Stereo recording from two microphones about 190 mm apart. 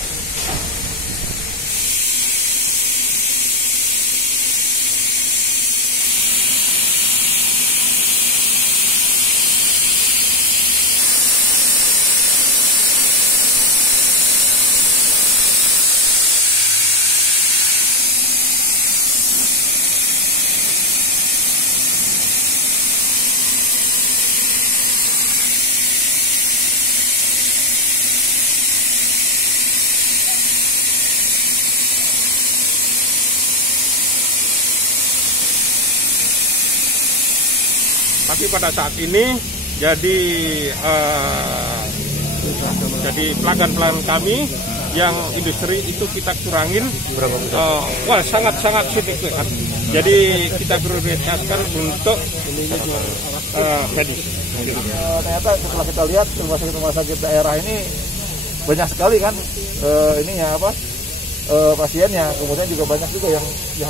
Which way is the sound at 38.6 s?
20° right (ahead or behind).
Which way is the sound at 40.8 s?
20° right (ahead or behind).